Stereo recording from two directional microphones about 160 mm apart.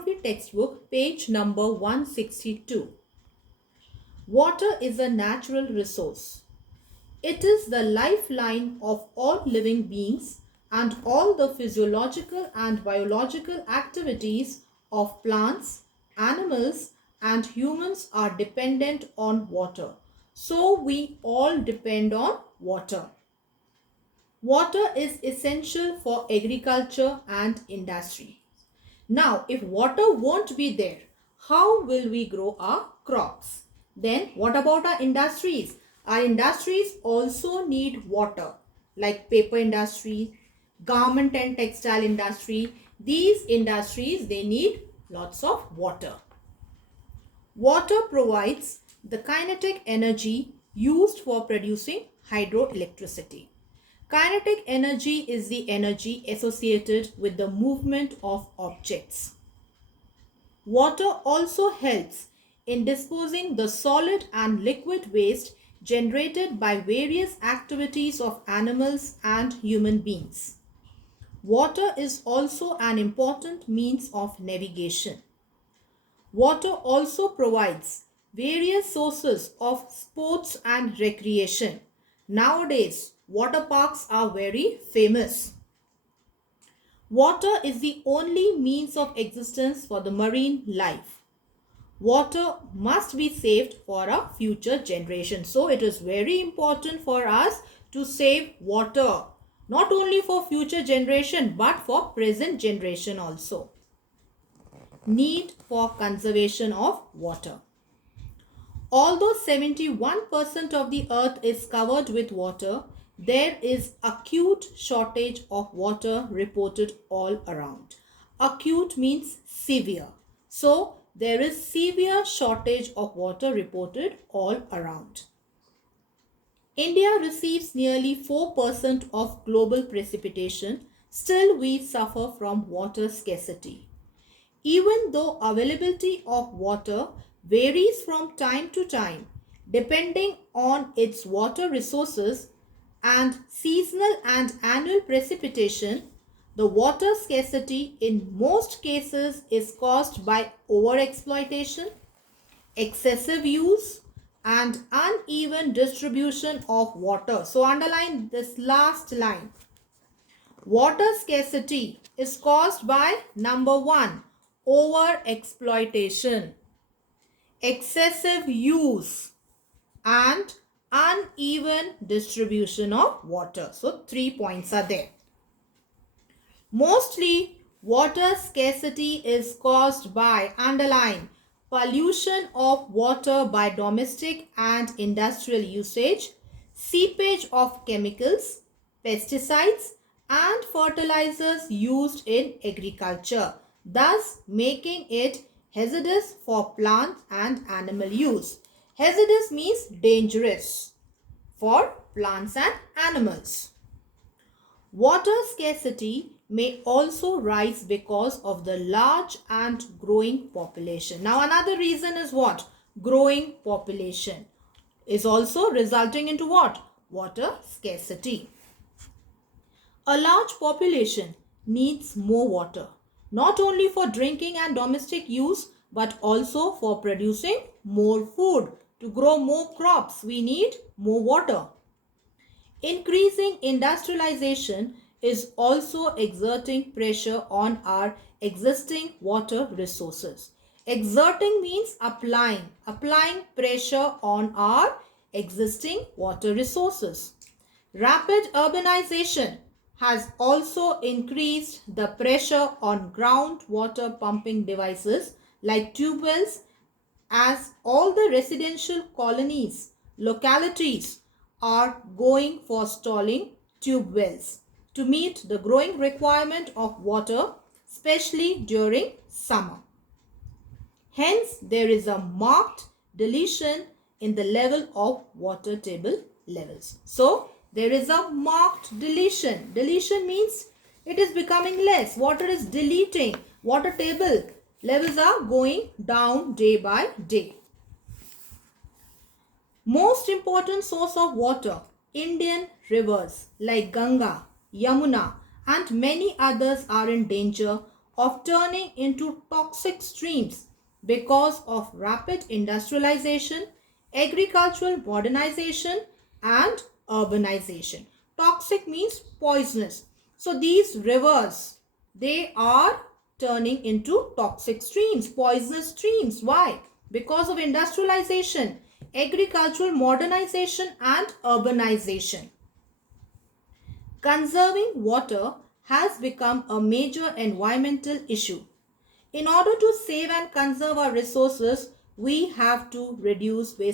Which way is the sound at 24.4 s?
50° left (ahead or behind).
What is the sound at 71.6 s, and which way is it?
A woman's voice, 50° left (ahead or behind).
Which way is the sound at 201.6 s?
50° left (ahead or behind).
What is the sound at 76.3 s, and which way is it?
A woman's voice, 45° left (ahead or behind).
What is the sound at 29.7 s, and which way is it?
A woman's voice, 50° left (ahead or behind).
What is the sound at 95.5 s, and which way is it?
A woman's voice, 55° left (ahead or behind).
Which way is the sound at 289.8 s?
45° left (ahead or behind).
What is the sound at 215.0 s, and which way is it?
A woman's voice, 45° left (ahead or behind).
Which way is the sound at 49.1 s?
55° left (ahead or behind).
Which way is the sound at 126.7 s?
50° left (ahead or behind).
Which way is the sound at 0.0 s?
50° left (ahead or behind).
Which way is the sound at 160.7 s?
50° left (ahead or behind).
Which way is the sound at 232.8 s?
45° left (ahead or behind).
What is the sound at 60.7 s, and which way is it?
Speech, 50° left (ahead or behind).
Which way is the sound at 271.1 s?
45° left (ahead or behind).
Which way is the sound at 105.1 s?
50° left (ahead or behind).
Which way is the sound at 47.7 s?
55° left (ahead or behind).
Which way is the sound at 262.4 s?
45° left (ahead or behind).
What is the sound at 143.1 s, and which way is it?
Speech, 50° left (ahead or behind).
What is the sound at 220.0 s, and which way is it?
A woman's voice, 45° left (ahead or behind).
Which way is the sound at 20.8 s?
50° left (ahead or behind).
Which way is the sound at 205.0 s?
45° left (ahead or behind).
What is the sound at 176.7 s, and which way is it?
A woman's voice, 50° left (ahead or behind).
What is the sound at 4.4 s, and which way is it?
Speech, 50° left (ahead or behind).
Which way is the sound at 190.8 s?
45° left (ahead or behind).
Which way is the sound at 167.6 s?
50° left (ahead or behind).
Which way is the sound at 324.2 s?
50° left (ahead or behind).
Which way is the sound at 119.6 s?
50° left (ahead or behind).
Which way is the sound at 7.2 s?
50° left (ahead or behind).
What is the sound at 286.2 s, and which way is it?
Speech, 50° left (ahead or behind).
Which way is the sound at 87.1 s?
45° left (ahead or behind).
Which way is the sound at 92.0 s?
45° left (ahead or behind).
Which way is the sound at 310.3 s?
50° left (ahead or behind).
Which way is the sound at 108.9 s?
45° left (ahead or behind).